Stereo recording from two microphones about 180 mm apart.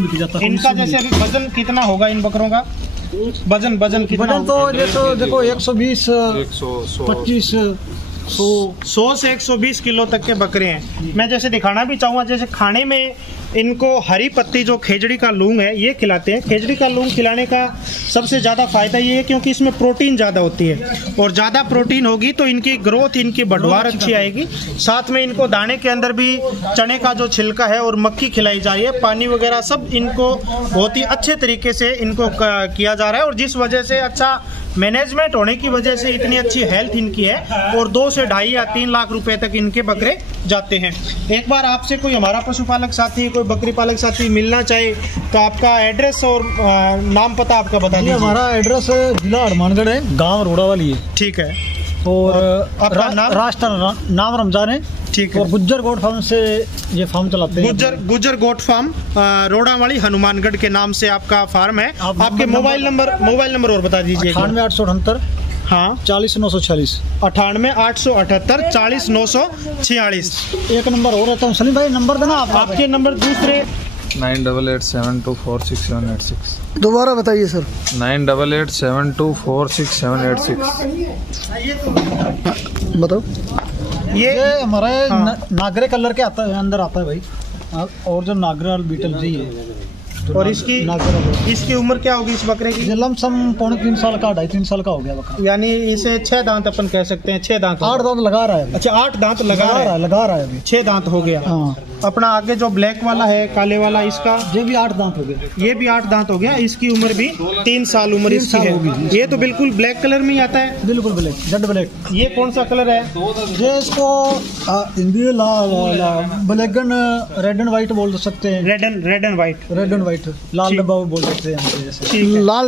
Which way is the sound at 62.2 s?
40° left (ahead or behind).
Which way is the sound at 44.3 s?
60° left (ahead or behind).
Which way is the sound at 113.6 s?
25° left (ahead or behind).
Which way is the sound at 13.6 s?
40° left (ahead or behind).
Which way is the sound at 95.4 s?
20° right (ahead or behind).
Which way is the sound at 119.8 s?
Centre (ahead or behind).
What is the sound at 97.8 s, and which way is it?
Speech, 5° right (ahead or behind).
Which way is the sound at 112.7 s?
45° right (ahead or behind).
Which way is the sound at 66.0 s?
25° left (ahead or behind).